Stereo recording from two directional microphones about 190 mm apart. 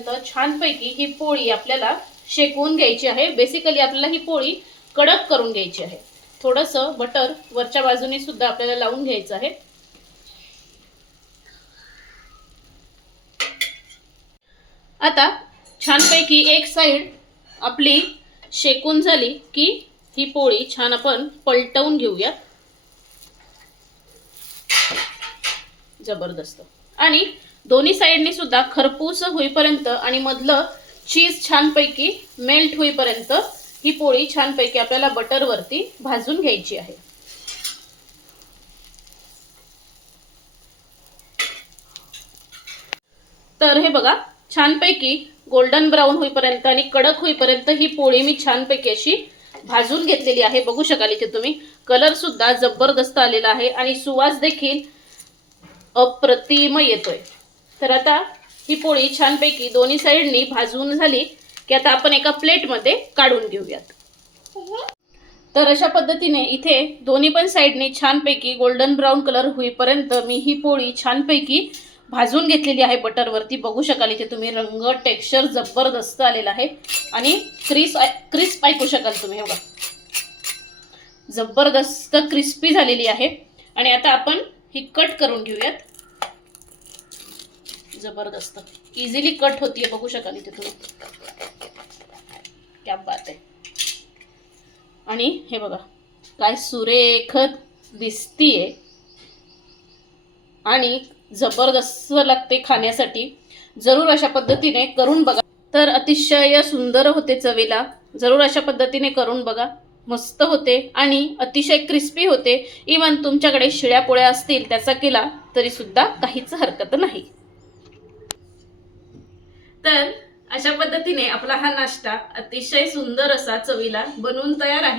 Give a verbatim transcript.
छानपैकी ही पोळी आपल्याला शेकवून घ्यायची आहे। बेसिकली आपल्याला ही पोळी कडक करून घ्यायची आहे। थोडंसं बटर वरच्या बाजूने सुद्धा आपल्याला लावून घ्यायचं आहे। आता छानपैकी एक साइड आपली शेकून झाली की ही पोळी छान आपण पलटवून घेऊया जबरदस्त। आणि दोन्ही साइडनी सुद्धा खरपूस होईपर्यंत आणि मधलं चीज छानपैकी मेल्ट होईपर्यंत ही पोळी छानपैकी आपल्याला बटर वरती भाजून घ्यायची आहे। तर हे बघा छानपैकी गोल्डन ब्राउन होईपर्यंत आणि कडक होईपर्यंत ही पोळी मी छानपैकी अशी भाजून घेतलेली आहे। बघू शकाल की तुम्ही कलर सुद्धा जबरदस्त आलेला आहे आणि सुवास देखील अप्रतिम येतोय। तर आता ही पोळी छानपैकी दोन्ही साइडनी भाजून झाली की आता आपण एका प्लेट मध्ये काढून घेऊयात। तर अशा पद्धतीने इथे दोन्ही पण साइडनी छानपैकी गोल्डन ब्राउन कलर होईपर्यंत मी ही पोळी छानपैकी भाजून घेतलेली आहे बटर वरती। बघू शकाल इथे तुम्ही रंग टेक्स्चर जबरदस्त आलेला आहे आणि क्रिस्प क्रिस्प ऐकू शकाल तुम्ही, हे बघा जबरदस्त क्रिस्पी झालेली आहे। आणि आता आपण ही कट करून घेऊयात। जबरदस्त इझिली कट होतीये, बघू शकाल इथे तुम्ही, क्या बात आहे। आणि हे बघा काय सुरेख दिसतीये आणि जबरदस्त लागते खाण्यासाठी। जरूर अशा पद्धतीने करून बघा। तर अतिशय सुंदर होते चवीला, जरूर अशा पद्धतीने करून बघा। मस्त होते आणि अतिशय क्रिस्पी होते। इवन तुमच्याकडे शिळ्या पोळ्या असतील त्याचा केला तरी सुद्धा काहीच हरकत नाही। तर अशा पद्धतीने आपला हा नाश्ता अतिशय सुंदर असा चवीला बनवून तयार आहे।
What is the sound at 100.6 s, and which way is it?
A woman's voice, 20° left (ahead or behind).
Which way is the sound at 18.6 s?
25° left (ahead or behind).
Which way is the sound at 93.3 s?
35° left (ahead or behind).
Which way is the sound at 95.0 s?
30° left (ahead or behind).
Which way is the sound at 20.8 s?
25° left (ahead or behind).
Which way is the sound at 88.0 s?
50° left (ahead or behind).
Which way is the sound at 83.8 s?
35° left (ahead or behind).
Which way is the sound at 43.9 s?
15° right (ahead or behind).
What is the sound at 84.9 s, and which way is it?
Speech, 50° left (ahead or behind).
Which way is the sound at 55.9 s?
5° left (ahead or behind).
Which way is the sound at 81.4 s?
10° left (ahead or behind).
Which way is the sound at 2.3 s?
20° left (ahead or behind).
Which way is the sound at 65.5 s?
20° right (ahead or behind).